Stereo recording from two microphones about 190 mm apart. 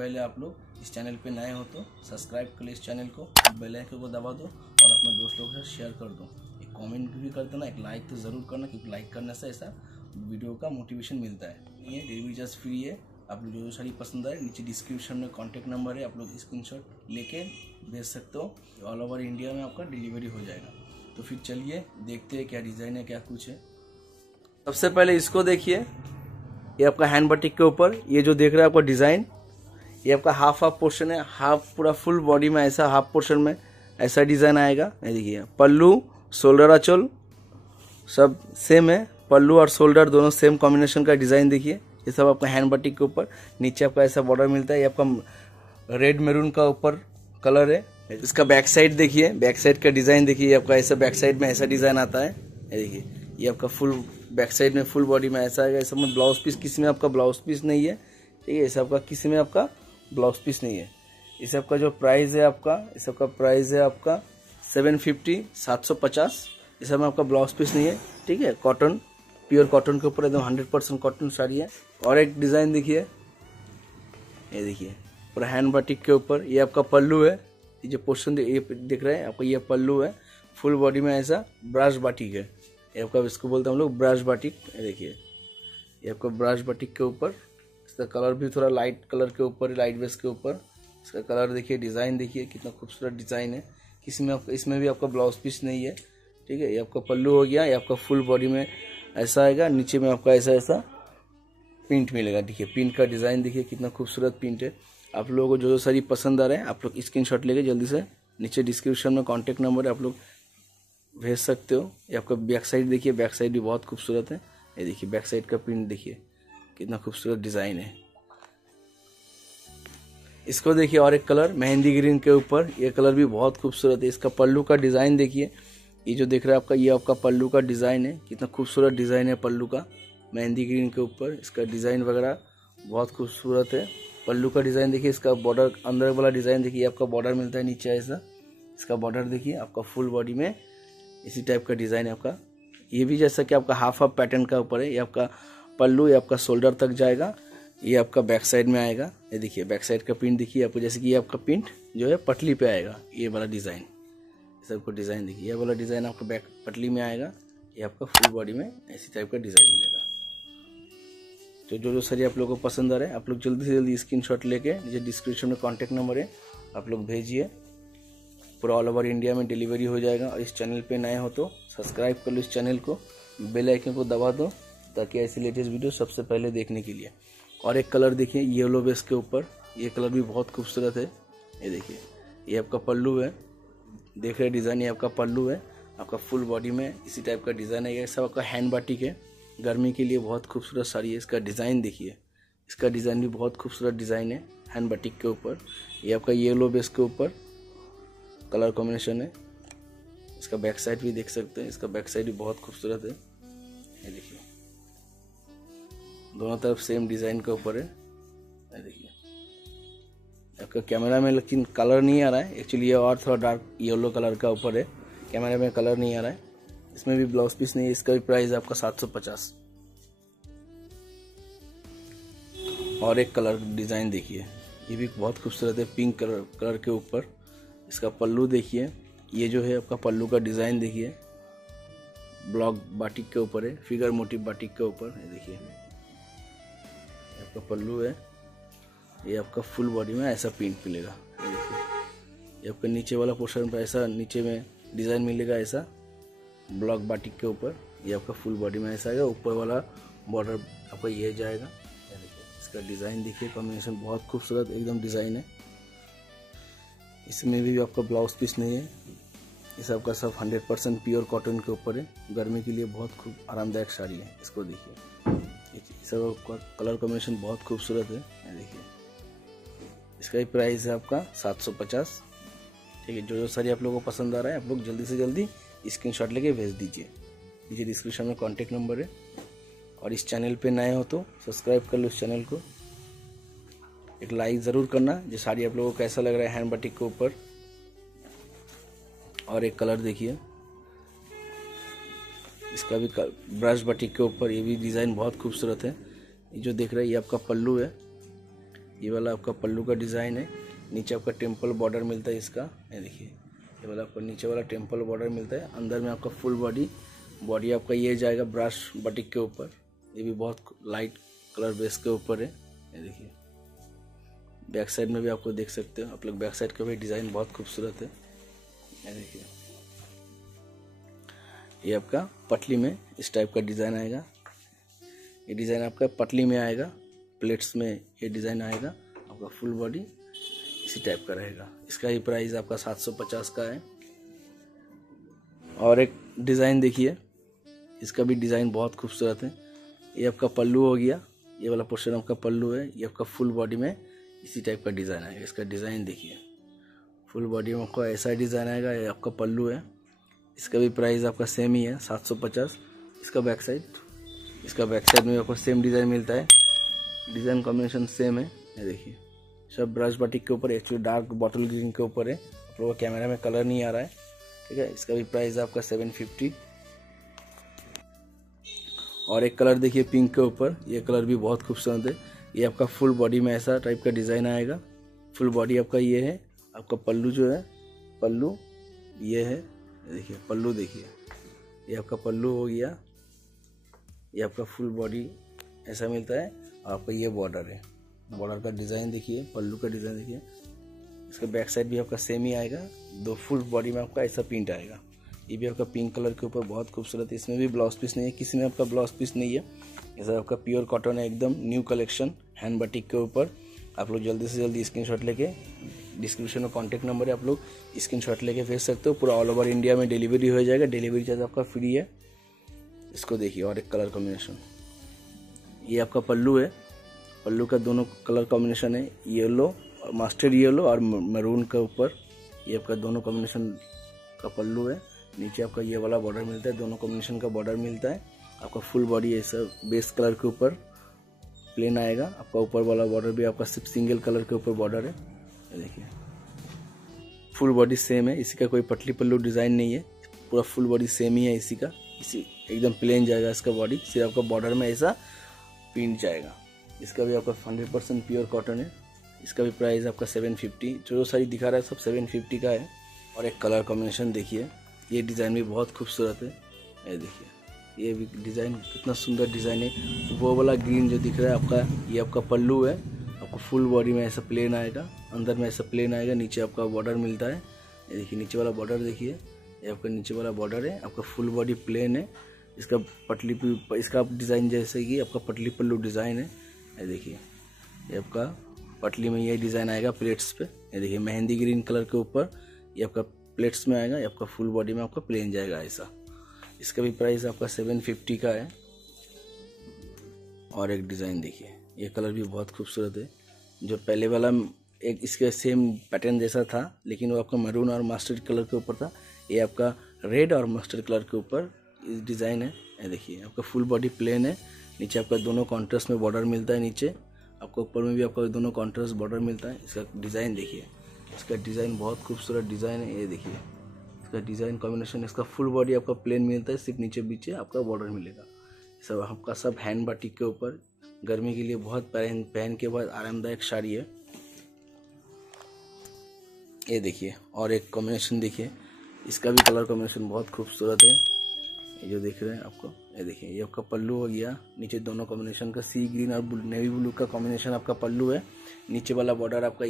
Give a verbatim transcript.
पहले आप लोग इस चैनल पे नए हो तो सब्सक्राइब कर लो इस चैनल को, बेल आइकन को दबा दो और अपने दोस्तों के साथ शेयर कर दो। एक कमेंट भी कर देना, एक लाइक तो ज़रूर करना, क्योंकि लाइक करने से ऐसा वीडियो का मोटिवेशन मिलता है। ये डिलीवरी चार्ज फ्री है। आप लोग जो जो साड़ी पसंद आए नीचे डिस्क्रिप्शन में कॉन्टैक्ट नंबर है, आप लोग स्क्रीनशॉट लेके भेज सकते हो। ऑल ओवर इंडिया में आपका डिलीवरी हो जाएगा। तो फिर चलिए देखते हैं क्या डिज़ाइन है, क्या कुछ है। सबसे पहले इसको देखिए, ये आपका हैंड बटिक के ऊपर ये जो देख रहे हैं आपका डिज़ाइन, ये आपका हाफ हाफ पोर्शन है। हाफ पूरा फुल बॉडी में ऐसा हाफ पोर्शन में ऐसा डिज़ाइन आएगा। ये देखिए पल्लू, शोल्डर, आंचल सब सेम है। पल्लू और शोल्डर दोनों सेम कॉम्बिनेशन का डिज़ाइन देखिए। ये सब आपका हैंड बटिक के ऊपर, नीचे आपका ऐसा बॉर्डर मिलता है। ये आपका रेड मैरून का ऊपर कलर है। इसका बैक साइड देखिए, बैक साइड का डिज़ाइन देखिए। आपका ऐसा बैक साइड में ऐसा डिज़ाइन आता है। ये देखिए ये आपका फुल बैक साइड में फुल बॉडी में ऐसा आएगा। इस में ब्लाउज पीस, किसी में आपका ब्लाउज पीस नहीं है, ठीक है। इस आपका किसी में आपका ब्लाउज पीस नहीं है। इस सबका जो प्राइस है आपका, इस सबका प्राइस है आपका सेवन फिफ्टी सात सौ पचास। इस सब में आपका ब्लाउज पीस नहीं है, ठीक है। कॉटन, प्योर कॉटन के ऊपर एकदम हंड्रेड परसेंट कॉटन साड़ी है। और एक डिज़ाइन देखिए, ये देखिए पूरा हैंड बटिक के ऊपर। ये आपका पल्लू है, ये जो पोर्शन ये दिख रहा है आपका, ये पल्लू है। फुल बॉडी में ऐसा ब्राश बाटिक है। ये आपका, इसको बोलते हैं हम लोग ब्राश बाटिक। ये देखिए ये आपका ब्राश बाटिक के ऊपर। इसका कलर भी थोड़ा लाइट कलर के ऊपर, लाइट बेस के ऊपर। इसका कलर देखिए, डिज़ाइन देखिए कितना खूबसूरत डिज़ाइन है। किसी में आपका, इसमें भी आपका ब्लाउज पीस नहीं है, ठीक है। ये आपका पल्लू हो गया। ये आपका फुल बॉडी में ऐसा आएगा, नीचे में आपका ऐसा ऐसा प्रिंट मिलेगा। देखिए प्रिंट का डिज़ाइन देखिए कितना खूबसूरत प्रिंट है। आप लोगों को जो जो साड़ी पसंद आ रहा है आप लोग स्क्रीनशॉट लेके जल्दी से नीचे डिस्क्रिप्शन में कॉन्टैक्ट नंबर है, आप लोग भेज सकते हो। ये आपका बैक साइड देखिए, बैक साइड भी बहुत खूबसूरत है। ये देखिए बैक साइड का प्रिंट देखिए कितना खूबसूरत डिज़ाइन है। इसको देखिए और एक कलर मेहंदी ग्रीन के ऊपर, ये कलर भी बहुत खूबसूरत है। इसका पल्लू का डिज़ाइन देखिए, ये जो देख रहा है आपका, ये आपका पल्लू का डिज़ाइन है। कितना खूबसूरत डिज़ाइन है पल्लू का, मेहंदी ग्रीन के ऊपर। इसका डिज़ाइन वगैरह बहुत खूबसूरत है। पल्लू का डिज़ाइन देखिए, इसका बॉर्डर अंदर वाला डिज़ाइन देखिए, आपका बॉर्डर मिलता है नीचे ऐसा। इसका बॉर्डर देखिए आपका फुल बॉडी में इसी टाइप का डिज़ाइन है आपका। ये भी जैसा कि आपका हाफ हाफ पैटर्न का ऊपर है। ये आपका पल्लू, ये आपका शोल्डर तक जाएगा। ये आपका बैक साइड में आएगा। ये देखिए बैक साइड का प्रिंट देखिए आपको, जैसे कि ये आपका प्रिंट जो है पटली पे आएगा। ये वाला डिज़ाइन, सबको डिज़ाइन देखिए, ये वाला डिज़ाइन आपका बैक पटली में आएगा। ये आपका फुल बॉडी में ऐसी टाइप का डिज़ाइन मिलेगा। तो जो जो साड़ी आप लोगों को पसंद आ रहा है आप लोग जल्दी से जल्दी स्क्रीनशॉट लेके नीचे डिस्क्रिप्शन में कॉन्टैक्ट नंबर है, आप लोग भेजिए। पूरा ऑल ओवर इंडिया में डिलीवरी हो जाएगा। और इस चैनल पे नए हो तो सब्सक्राइब कर लो इस चैनल को, बेल आइकन को दबा दो ताकि ऐसी लेटेस्ट वीडियो सबसे पहले देखने के लिए। और एक कलर देखिए येलो बेस के ऊपर, ये कलर भी बहुत खूबसूरत है। ये देखिए ये आपका पल्लू है, देख रहे डिज़ाइन, ये आपका पल्लू है। आपका फुल बॉडी में इसी टाइप का डिज़ाइन है। ये सब आपका हैंड बाटिक है, गर्मी के लिए बहुत खूबसूरत साड़ी है। इसका डिज़ाइन देखिए, इसका डिज़ाइन भी बहुत खूबसूरत डिज़ाइन है हैंड बाटिक के ऊपर। ये आपका येलो बेस के ऊपर कलर कॉम्बिनेशन है। इसका बैक साइड भी देख सकते हैं, इसका बैक साइड भी बहुत खूबसूरत है। ये देखिए दोनों तरफ सेम डिज़ाइन के ऊपर है। ये देखिए आपका कैमरा में लेकिन कलर नहीं आ रहा है, एक्चुअली ये और थोड़ा डार्क येलो कलर का ऊपर है, कैमरा में कलर नहीं आ रहा है। इसमें भी ब्लाउज पीस नहीं है। इसका भी प्राइस है आपका सात सौ पचास। और एक कलर डिज़ाइन देखिए, ये भी बहुत खूबसूरत है, पिंक कलर कलर के ऊपर। इसका पल्लू देखिए, ये जो है आपका पल्लू का डिज़ाइन देखिए, ब्लॉक बाटिक के ऊपर है, फिगर मोटिव बाटिक के ऊपर। ये देखिए आपका पल्लू है। ये आपका फुल बॉडी में ऐसा प्रिंट मिलेगा। ये देखिए ये आपका नीचे वाला पोर्शन पर ऐसा नीचे में डिज़ाइन मिलेगा, ऐसा ब्लॉक बाटिक के ऊपर। ये आपका फुल बॉडी में ऐसा आएगा, ऊपर वाला बॉर्डर आपका ये जाएगा। ये देखिए इसका डिज़ाइन देखिए, कॉम्बिनेशन बहुत खूबसूरत एकदम डिज़ाइन है। इसमें भी आपका ब्लाउज पीस नहीं है। ये सब का सब हंड्रेड परसेंट प्योर कॉटन के ऊपर है। गर्मी के लिए बहुत खूब आरामदायक साड़ी है। इसको देखिए, ये सब का कलर कॉम्बिनेशन बहुत खूबसूरत है। ये देखिए इसका ही प्राइस है आपका सात सौ पचास। ठीक है, जो जो साड़ी आप लोगों को पसंद आ रहा है आप लोग जल्दी से जल्दी स्क्रीनशॉट लेके भेज दीजिए। नीचे डिस्क्रिप्शन में कॉन्टैक्ट नंबर है। और इस चैनल पे नए हो तो सब्सक्राइब कर लो इस चैनल को। एक लाइक ज़रूर करना। ये साड़ी आप लोगों को कैसा लग रहा है हैंड बटिक के ऊपर। और एक कलर देखिए, इसका भी ब्रश बटिक के ऊपर, ये भी डिज़ाइन बहुत खूबसूरत है। ये जो देख रहे हैं ये आपका पल्लू है, ये वाला आपका पल्लू का डिज़ाइन है। नीचे आपका टेम्पल बॉर्डर मिलता है इसका, ये देखिए ये वाला आपको नीचे वाला टेम्पल बॉर्डर मिलता है। अंदर में आपका फुल बॉडी बॉडी आपका ये जाएगा ब्रश बटिक के ऊपर। ये भी बहुत लाइट कलर बेस के ऊपर है। ये देखिए बैक साइड में भी आपको देख सकते हो आप लोग, बैक साइड का भी डिज़ाइन बहुत खूबसूरत है। ये देखिए ये आपका पटली में इस टाइप का डिज़ाइन आएगा। ये डिज़ाइन आपका पटली में आएगा, प्लेट्स में ये डिज़ाइन आएगा। आपका फुल बॉडी इसी टाइप का रहेगा। इसका ही प्राइस आपका सात सौ पचास का है। और एक डिज़ाइन देखिए, इसका भी डिज़ाइन बहुत खूबसूरत है। ये आपका पल्लू हो गया, ये वाला पोर्शन आपका पल्लू है। ये आपका फुल बॉडी में इसी टाइप का डिज़ाइन आएगा। इसका डिज़ाइन देखिए, फुल बॉडी में आपका ऐसा डिज़ाइन आएगा। ये आपका पल्लू है। इसका भी प्राइस आपका सेम ही है, सात सौ पचास। इसका बैक साइड इसका बैक साइड में आपको सेम डिज़ाइन मिलता है। डिज़ाइन कॉम्बिनेशन सेम है। ये देखिए सब ब्रश बटिक के ऊपर, एक्चुअली डार्क बॉटल ग्रीन के ऊपर है। आप लोगों को कैमरा में कलर नहीं आ रहा है, ठीक है। इसका भी प्राइस आपका सेवन फिफ्टी। और एक कलर देखिए पिंक के ऊपर, ये कलर भी बहुत खूबसूरत है। ये आपका फुल बॉडी में ऐसा टाइप का डिज़ाइन आएगा। फुल बॉडी आपका ये है। आपका पल्लू जो है, पल्लू ये है, देखिए पल्लू देखिए, ये आपका पल्लू हो गया। ये आपका फुल बॉडी ऐसा मिलता है। और आपका ये बॉर्डर है, बॉर्डर का डिज़ाइन देखिए, पल्लू का डिज़ाइन देखिए। इसका बैक साइड भी आपका सेम ही आएगा। दो फुल बॉडी में आपका ऐसा प्रिंट आएगा। ये भी आपका पिंक कलर के ऊपर बहुत खूबसूरत है। इसमें भी ब्लाउज पीस नहीं है, किसी में आपका ब्लाउज पीस नहीं है। ये सब आपका प्योर कॉटन है, एकदम न्यू कलेक्शन हैंड बटिक के ऊपर। आप लोग जल्दी से जल्दी स्क्रीनशॉट लेके, डिस्क्रिप्शन में कॉन्टैक्ट नंबर है, आप लोग स्क्रीनशॉट लेके भेज सकते हो। पूरा ऑल ओवर इंडिया में डिलीवरी हो जाएगा। डिलीवरी चार्ज आपका फ्री है। इसको देखिए और एक कलर कॉम्बिनेशन, ये आपका पल्लू है। पल्लू का दोनों कलर कॉम्बिनेशन है, येलो और मास्टर्ड येलो और मैरून के ऊपर। ये आपका दोनों कॉम्बिनेशन का पल्लू है। नीचे आपका ये वाला बॉर्डर मिलता है, दोनों कॉम्बिनेशन का बॉर्डर मिलता है। आपका फुल बॉडी ऐसा बेस कलर के ऊपर प्लेन आएगा। आपका ऊपर वाला बॉर्डर भी आपका सिर्फ सिंगल कलर के ऊपर बॉर्डर है। देखिए फुल बॉडी सेम है, इसी का कोई पटली पल्लू डिज़ाइन नहीं है। पूरा फुल बॉडी सेम ही है इसी का। इसी एकदम प्लेन जाएगा इसका बॉडी, सिर्फ आपका बॉर्डर में ऐसा प्रिंट जाएगा। इसका भी आपका हंड्रेड परसेंट प्योर कॉटन है। इसका भी प्राइस आपका सेवन फिफ्टी। जो साड़ी दिखा रहा है सब सेवन फिफ्टी का है। और एक कलर कॉम्बिनेशन देखिए, ये डिज़ाइन भी बहुत खूबसूरत है। ये देखिए ये भी डिज़ाइन कितना सुंदर डिज़ाइन है। वो वाला ग्रीन जो दिख रहा है आपका, ये आपका पल्लू है। आपको फुल बॉडी में ऐसा प्लेन आएगा, अंदर में ऐसा प्लेन आएगा। नीचे आपका बॉर्डर मिलता है। ये देखिए नीचे वाला बॉर्डर देखिए, ये आपका नीचे वाला बॉर्डर है। आपका फुल बॉडी प्लेन है। इसका पटली इसका डिज़ाइन जैसे कि आपका पटली पल्लू डिज़ाइन है। ये देखिए ये आपका पटली में ये डिज़ाइन आएगा प्लेट्स पे। ये देखिए मेहंदी ग्रीन कलर के ऊपर ये आपका प्लेट्स में आएगा। ये आपका फुल बॉडी में आपका प्लेन जाएगा ऐसा। इसका भी प्राइस आपका सेवन फिफ्टी का है। और एक डिज़ाइन देखिए, ये कलर भी बहुत खूबसूरत है। जो पहले वाला एक इसके सेम पैटर्न जैसा था, लेकिन वो आपका मैरून और मस्टर्ड कलर के ऊपर था। ये आपका रेड और मस्टर्ड कलर के ऊपर इस डिज़ाइन है। ये देखिए आपका फुल बॉडी प्लेन है। नीचे आपका दोनों कॉन्ट्रास्ट में बॉर्डर मिलता है। नीचे आपको ऊपर में भी आपका दोनों कॉन्ट्रास्ट बॉर्डर मिलता है। इसका डिज़ाइन देखिए, इसका डिज़ाइन बहुत खूबसूरत डिज़ाइन है। ये देखिए इसका डिज़ाइन कॉम्बिनेशन। इसका फुल बॉडी आपका प्लेन मिलता है, सिर्फ नीचे बीचे आपका बॉर्डर मिलेगा। सब आपका सब हैंड बटिक के ऊपर गर्मी के लिए बहुत पहन पहन के बहुत आरामदायक साड़ी है। ये देखिए और एक कॉम्बिनेशन देखिए, इसका भी कलर कॉम्बिनेशन बहुत खूबसूरत है। ये जो देख रहे हैं आपको, ये देखिए ये आपका पल्लू हो गया। नीचे दोनों कॉम्बिनेशन का सी ग्रीन और नेवी ब्लू का कॉम्बिनेशन आपका पल्लू है। नीचे वाला बॉर्डर आपका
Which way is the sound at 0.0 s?
Centre (ahead or behind).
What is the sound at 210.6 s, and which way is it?
Speech, 10° left (ahead or behind).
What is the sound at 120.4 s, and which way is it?
Speech, centre (ahead or behind).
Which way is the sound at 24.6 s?
Centre (ahead or behind).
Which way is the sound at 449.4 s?
5° right (ahead or behind).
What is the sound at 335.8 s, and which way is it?
Speech, 10° left (ahead or behind).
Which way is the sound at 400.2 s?
15° right (ahead or behind).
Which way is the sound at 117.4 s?
Centre (ahead or behind).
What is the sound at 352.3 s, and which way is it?
Speech, 10° left (ahead or behind).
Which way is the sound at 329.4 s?
5° left (ahead or behind).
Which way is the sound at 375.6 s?
Centre (ahead or behind).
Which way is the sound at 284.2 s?
Centre (ahead or behind).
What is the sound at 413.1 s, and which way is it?
Speech, centre (ahead or behind).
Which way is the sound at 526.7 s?
Centre (ahead or behind).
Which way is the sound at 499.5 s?
Centre (ahead or behind).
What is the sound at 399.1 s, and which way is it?
Speech, centre (ahead or behind).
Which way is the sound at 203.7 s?
Centre (ahead or behind).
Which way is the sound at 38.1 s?
Centre (ahead or behind).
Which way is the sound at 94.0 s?
5° left (ahead or behind).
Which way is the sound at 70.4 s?
5° left (ahead or behind).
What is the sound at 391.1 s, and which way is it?
Speech, 5° left (ahead or behind).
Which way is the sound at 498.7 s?
20° right (ahead or behind).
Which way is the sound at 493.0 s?
Centre (ahead or behind).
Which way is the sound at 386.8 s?
15° left (ahead or behind).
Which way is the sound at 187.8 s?
Centre (ahead or behind).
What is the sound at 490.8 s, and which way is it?
Speech, 5° left (ahead or behind).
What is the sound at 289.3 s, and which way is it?
Speech, centre (ahead or behind).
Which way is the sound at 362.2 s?
Centre (ahead or behind).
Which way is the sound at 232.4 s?
Centre (ahead or behind).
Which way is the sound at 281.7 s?
10° left (ahead or behind).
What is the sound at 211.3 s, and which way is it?
Speech, 10° left (ahead or behind).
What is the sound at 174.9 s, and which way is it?
Speech, 15° right (ahead or behind).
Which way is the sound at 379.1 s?
Centre (ahead or behind).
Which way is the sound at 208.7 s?
Centre (ahead or behind).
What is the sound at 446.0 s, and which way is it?
Speech, 10° right (ahead or behind).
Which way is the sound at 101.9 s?
Centre (ahead or behind).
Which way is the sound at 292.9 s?
Centre (ahead or behind).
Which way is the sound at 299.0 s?
5° left (ahead or behind).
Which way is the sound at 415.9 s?
5° left (ahead or behind).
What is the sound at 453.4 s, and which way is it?
Speech, centre (ahead or behind).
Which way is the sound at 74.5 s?
Centre (ahead or behind).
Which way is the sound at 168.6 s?
10° left (ahead or behind).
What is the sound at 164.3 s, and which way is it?
Speech, 5° left (ahead or behind).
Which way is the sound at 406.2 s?
5° right (ahead or behind).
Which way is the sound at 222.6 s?
Centre (ahead or behind).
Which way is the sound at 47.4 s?
Centre (ahead or behind).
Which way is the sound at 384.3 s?
Centre (ahead or behind).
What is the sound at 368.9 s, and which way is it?
Speech, 5° left (ahead or behind).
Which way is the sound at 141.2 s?
5° left (ahead or behind).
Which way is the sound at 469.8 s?
Centre (ahead or behind).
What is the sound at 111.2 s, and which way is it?
Speech, centre (ahead or behind).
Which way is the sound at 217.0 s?
15° left (ahead or behind).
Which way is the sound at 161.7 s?
5° left (ahead or behind).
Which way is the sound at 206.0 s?
Centre (ahead or behind).